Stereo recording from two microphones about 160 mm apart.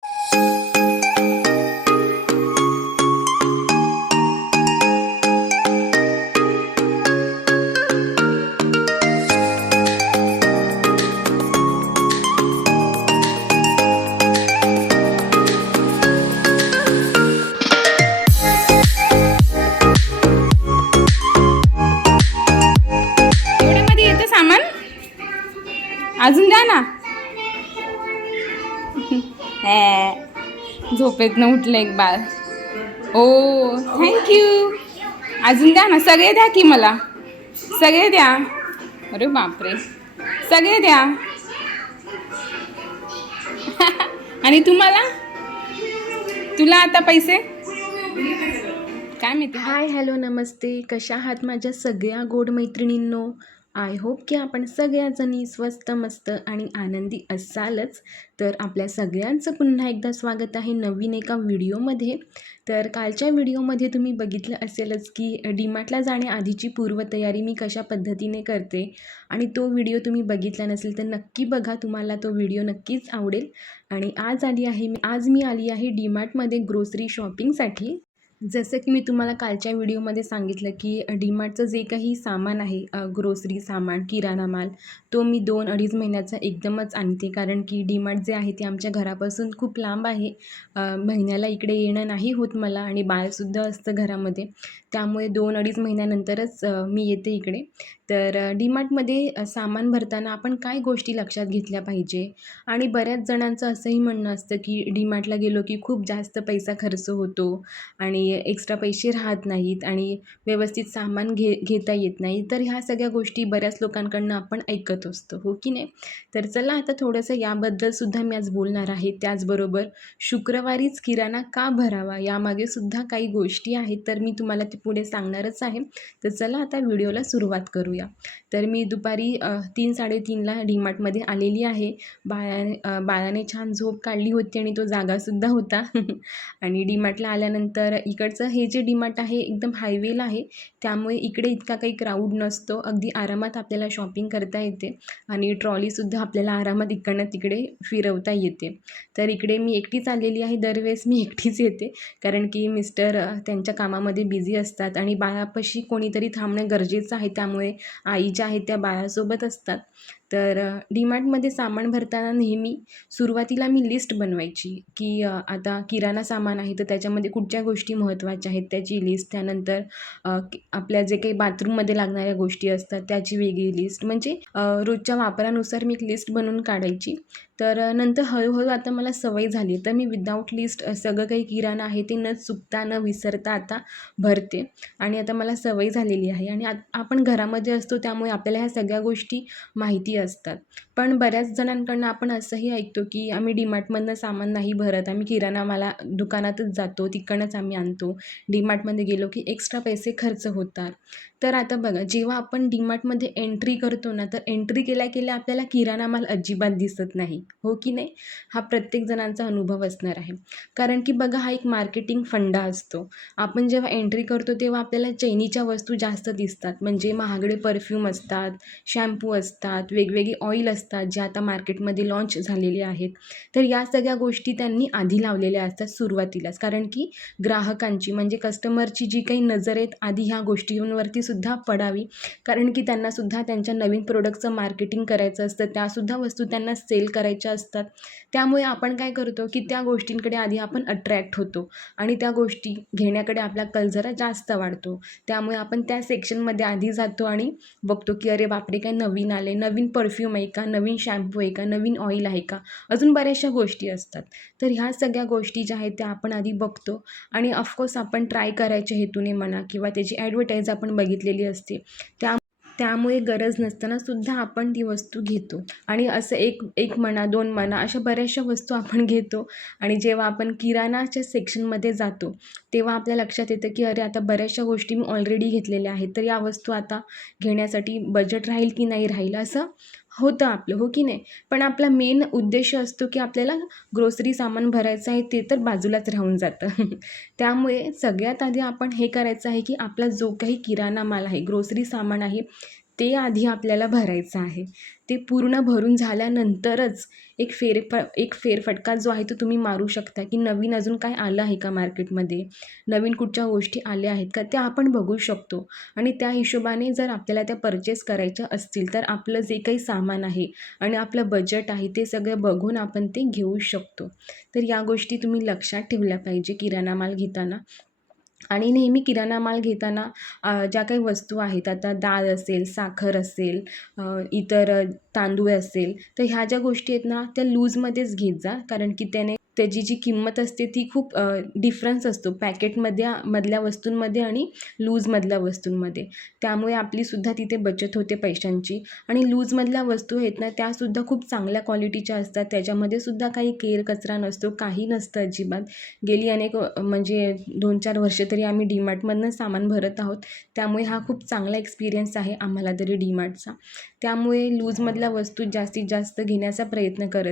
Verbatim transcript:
अजून द्या ना. झोपेतनं उठलं एक बाळ. ओ थँक्यू. अजून द्या ना. सगळे द्या की मला. सगळे द्या. अरे बापरे. सगळे द्या. आणि तुम्हाला तुला आता पैसे काय माहिती. हाय हॅलो नमस्ते. कशा आहात माझ्या सगळ्या गोड मैत्रिणींनो. आय होप की आपण सगळ्याजणी स्वस्त मस्त आणि आनंदी असालच. तर आपल्या सगळ्यांचं पुन्हा एकदा स्वागत आहे नवीन एका व्हिडिओमध्ये. तर कालच्या व्हिडिओमध्ये तुम्ही बघितलं असेलच की डीमार्टला जाण्याआधीची पूर्वतयारी मी कशा पद्धतीने करते, आणि तो व्हिडिओ तुम्ही बघितला नसेल तर नक्की बघा, तुम्हाला तो व्हिडिओ नक्कीच आवडेल. आणि आज आली आहे मी आज मी आली आहे डीमार्टमध्ये ग्रोसरी शॉपिंगसाठी. जसं की मी तुम्हाला कालच्या व्हिडिओमध्ये सांगितलं की डीमार्टचं जे काही सामान आहे, ग्रोसरी सामान, किराणा माल, तो मी दोन अडीच महिन्याचा एकदमच आणते. कारण की डीमार्ट जे आहे ते आमच्या घरापासून खूप लांब आहे. महिन्याला इकडे येणं नाही होत मला, आणि बाळसुद्धा असतं घरामध्ये, त्यामुळे दोन अडीच महिन्यानंतरच मी येते इकडे. तर डीमार्टमध्ये सामान भरताना आपण काय गोष्टी लक्षात घेतल्या पाहिजे. आणि बऱ्याच जणांचं असंही म्हणणं असतं की डीमार्टला गेलो की खूप जास्त पैसा खर्च होतो आणि एक्स्ट्रा पैसे राहत नाहीत आणि व्यवस्थित सामान घे घेता येत नाही. तर ह्या सगळ्या गोष्टी बऱ्याच लोकांकडनं आपण ऐकत असतो, हो की नाही. तर चला आता थोडंसं याबद्दलसुद्धा मी आज बोलणार आहे. त्याचबरोबर शुक्रवारीच किराणा का भरावा यामागे सुद्धा काही गोष्टी आहेत, तर मी तुम्हाला ते पुढे सांगणारच आहे. तर चला आता व्हिडिओला सुरुवात करूया. तर मी दुपारी तीन साडेतीनला डीमार्टमध्ये आलेली आहे. बाळा बाळाने छान झोप काढली होती आणि तो जागासुद्धा होता. आणि डीमार्टला आल्यानंतर इकडचं हे जे डीमार्ट आहे एकदम हायवेला आहे, त्यामुळे इकडे इतका काही क्राऊड नसतो. अगदी आरामात आपल्याला शॉपिंग करता येते आणि ट्रॉलीसुद्धा आपल्याला आरामात इकडनं तिकडे फिरवता येते. तर इकडे मी एकटीच आलेली आहे. दरवेळेस मी एकटीच येते, कारण की मिस्टर त्यांच्या कामामध्ये बिझी असतात आणि बाळापाशी कोणीतरी थांबणं गरजेचं आहे, त्यामुळे आई ज्या आहेत त्या बाळासोबत असतात. तर डीमार्टमध्ये सामान भरताना नेहमी सुरुवातीला मी लिस्ट बनवायची की आता किराणा सामान आहे तर त्याच्यामध्ये कुठच्या गोष्टी महत्त्वाच्या आहेत त्याची लिस्ट. त्यानंतर आपल्या जे काही बाथरूममध्ये लागणाऱ्या गोष्टी असतात त्याची वेगळी लिस्ट, म्हणजे रोजच्या वापरानुसार मी एक लिस्ट बनवून काढायची. तर नंतर हळूहळू आता मला सवय झाली, तर मी विदाऊट लिस्ट सगळं काही किराणा आहे ते न चुकता न विसरता आता भरते आणि आता मला सवय झालेली आहे आणि आपण घरामध्ये असतो त्यामुळे आपल्याला ह्या सगळ्या गोष्टी माहिती असतात. पण बऱ्याच जणांकडून आपण असंही ऐकतो की आम्ही डीमार्टमधनं सामान नाही भरत, आम्ही किराणा माला दुकानातच जातो, तिकडनंच आम्ही आणतो, डीमार्टमध्ये गेलो की एक्स्ट्रा पैसे खर्च होतात. तर आता बघा, जेव्हा आपण डीमार्टमध्ये एंट्री करतो ना, तर एंट्री केल्या केल्या आपल्याला किराणा माल अजिबात दिसत नाही, हो की नाही? हा प्रत्येक जणांचा अनुभव असणार आहे. कारण की बघा, हा एक मार्केटिंग फंडा असतो. आपण जेव्हा एंट्री करतो तेव्हा आपल्याला चैनीच्या वस्तू जास्त दिसतात, म्हणजे महागडे परफ्यूम असतात, शॅम्पू असतात, वेगवेगळे ऑइल असतात जे आता मार्केटमध्ये लॉन्च झालेले आहेत. तर या सगळ्या गोष्टी त्यांनी आधी लावलेल्या असतात सुरुवातीलाच, कारण की ग्राहकांची म्हणजे कस्टमरची जी काही नजर आहेत आधी ह्या गोष्टींवरती सुद्धा पडावी, कारण की त्यांनासुद्धा त्यांच्या नवीन प्रोडक्टचं मार्केटिंग करायचं असतं, त्यासुद्धा वस्तू त्यांना सेल करायच्या असतात. त्यामुळे आपण काय करतो की त्या गोष्टींकडे आधी आपण अट्रॅक्ट होतो आणि त्या गोष्टी घेण्याकडे आपला कल जरा जास्त वाढतो. त्यामुळे आपण त्या सेक्शनमध्ये आधी जातो आणि बघतो की अरे बापरे, काय नवीन आले, नवीन परफ्यूम आहे का, नवीन शॅम्पू आहे का, नवीन ऑइल आहे का, अजून बऱ्याचशा गोष्टी असतात. तर ह्या सगळ्या गोष्टी ज्या आहेत त्या आपण आधी बघतो आणि ऑफकोर्स आपण ट्राय करायच्या हेतूने म्हणा किंवा त्याची ॲडव्हर्टाईज आपण बघितलेली असते, त्या त्यामुळे गरज नसताना सुद्धा आपण ती वस्तू घेतो आणि असं एक एक म्हणा दोन म्हणा अशा बऱ्याचशा वस्तू आपण घेतो. आणि जेव्हा आपण किराणाच्या सेक्शनमध्ये जातो तेव्हा आपल्या लक्षात येतं की अरे आता बऱ्याचशा गोष्टी मी ऑलरेडी घेतलेल्या आहेत, तर या वस्तू आता घेण्यासाठी बजेट राहील की नाही राहील असं होतं आपलं, हो की नाही? पण आपला मेन उद्देश असतो की आपल्याला ग्रोसरी सामान भरायचं आहे, ते तर बाजूलाच राहून जातं. त्यामुळे सगळ्यात आधी आपण हे करायचं आहे की आपला जो काही किराणा माल आहे, ग्रोसरी सामान आहे, ते आधी आपल्याला भरायचं आहे. ते पूर्ण भरून झाल्यानंतरच एक फेर एक फेरफटका जो आहे तो तुम्ही मारू शकता की नवीन अजून काय आलं आहे का मार्केटमध्ये, नवीन कुठच्या गोष्टी आल्या आहेत का, त्या आपण बघू शकतो. आणि त्या हिशोबाने जर आपल्याला त्या परचेस करायच्या असतील तर आपलं जे काही सामान आहे आणि आपलं बजेट आहे ते सगळं बघून आपण ते घेऊ शकतो. तर या गोष्टी तुम्ही लक्षात ठेवल्या पाहिजे किराणा माल घेताना. आणि नेहमी किराणा माल घेताना ज्या काही वस्तू आहेत, आता डाळ असेल, साखर असेल, इतर तांदूळ असेल, तर ह्या ज्या गोष्टी आहेत ना त्या लूजमध्येच घेत जा, कारण की त्याने त्याची जी किंमत असते ती खूप डिफरन्स असतो पॅकेटमध्ये मधल्या वस्तूंमध्ये आणि लूजमधल्या वस्तूंमध्ये. त्यामुळे आपलीसुद्धा तिथे बचत होते पैशांची. आणि लूजमधल्या वस्तू आहेत ना त्यासुद्धा खूप चांगल्या क्वालिटीच्या असतात, त्याच्यामध्ये सुद्धा काही केर कचरा नसतो, काही नसतं अजिबात. गेली अनेक म्हणजे दोन चार वर्ष तरी आम्ही डीमार्टमधनं सामान भरत आहोत, त्यामुळे हा खूप चांगला एक्सपिरियन्स आहे आम्हाला तरी डीमार्टचा. त्यामुळे लूजमधल्या वस्तू जास्तीत जास्त घेण्याचा प्रयत्न करत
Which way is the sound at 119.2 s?
20° left (ahead or behind).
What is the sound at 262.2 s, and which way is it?
Speech, 15° left (ahead or behind).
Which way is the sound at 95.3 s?
20° left (ahead or behind).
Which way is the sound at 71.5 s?
20° left (ahead or behind).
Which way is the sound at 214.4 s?
20° left (ahead or behind).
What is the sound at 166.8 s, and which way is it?
A woman's voice, 15° left (ahead or behind).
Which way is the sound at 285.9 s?
20° left (ahead or behind).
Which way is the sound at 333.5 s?
15° left (ahead or behind).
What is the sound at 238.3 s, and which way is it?
A woman's voice, 15° left (ahead or behind).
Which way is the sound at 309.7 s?
15° left (ahead or behind).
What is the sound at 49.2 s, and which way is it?
A woman's voice, 20° left (ahead or behind).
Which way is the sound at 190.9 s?
15° left (ahead or behind).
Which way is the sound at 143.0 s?
20° left (ahead or behind).